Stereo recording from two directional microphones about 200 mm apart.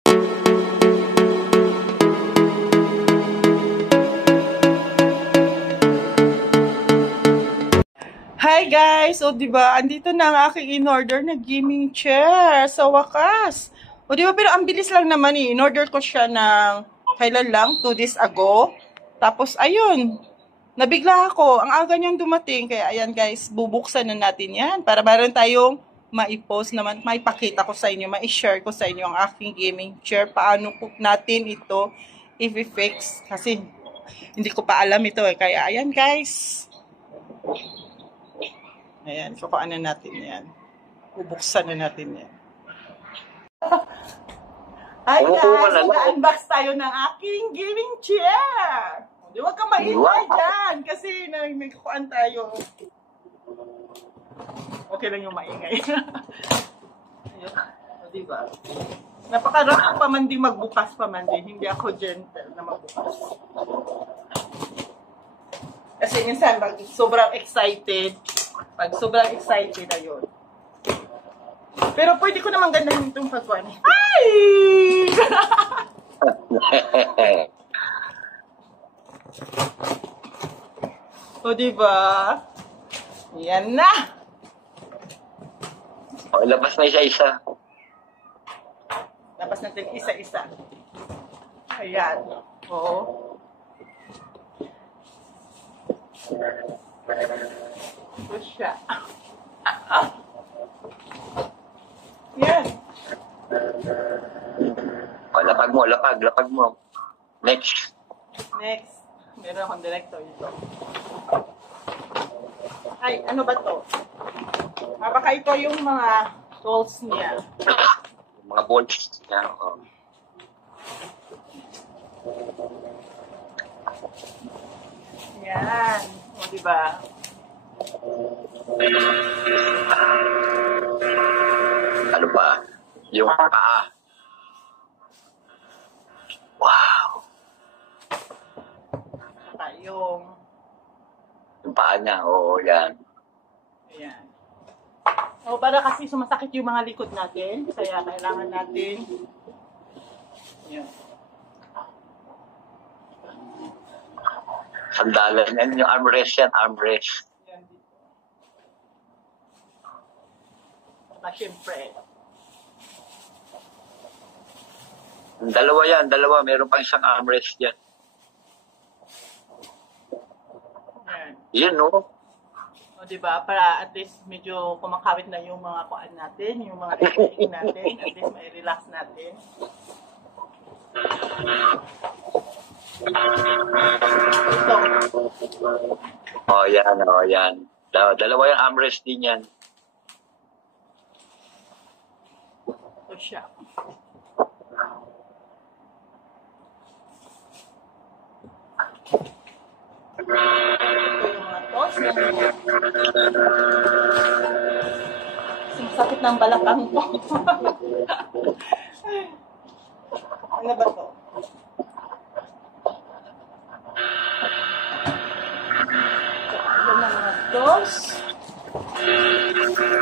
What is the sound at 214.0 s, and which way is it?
Music, 30° right (ahead or behind).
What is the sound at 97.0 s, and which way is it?
A man's voice, 30° right (ahead or behind).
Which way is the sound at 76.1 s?
35° right (ahead or behind).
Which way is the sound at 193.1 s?
10° right (ahead or behind).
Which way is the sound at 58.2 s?
10° left (ahead or behind).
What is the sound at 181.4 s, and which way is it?
Speech, 35° right (ahead or behind).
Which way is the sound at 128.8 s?
35° right (ahead or behind).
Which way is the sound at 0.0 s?
Centre (ahead or behind).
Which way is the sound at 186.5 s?
35° right (ahead or behind).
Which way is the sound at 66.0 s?
15° right (ahead or behind).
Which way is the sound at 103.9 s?
35° right (ahead or behind).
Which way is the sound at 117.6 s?
30° right (ahead or behind).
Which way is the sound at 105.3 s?
30° right (ahead or behind).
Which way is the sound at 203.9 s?
35° right (ahead or behind).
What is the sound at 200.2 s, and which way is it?
Vehicle, 30° right (ahead or behind).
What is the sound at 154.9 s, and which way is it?
A man's voice, 30° right (ahead or behind).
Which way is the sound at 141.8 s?
35° right (ahead or behind).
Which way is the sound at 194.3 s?
30° right (ahead or behind).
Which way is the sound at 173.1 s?
5° right (ahead or behind).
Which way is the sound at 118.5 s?
35° right (ahead or behind).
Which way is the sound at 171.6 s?
30° right (ahead or behind).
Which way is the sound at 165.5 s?
30° right (ahead or behind).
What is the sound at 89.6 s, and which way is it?
Speech, 10° right (ahead or behind).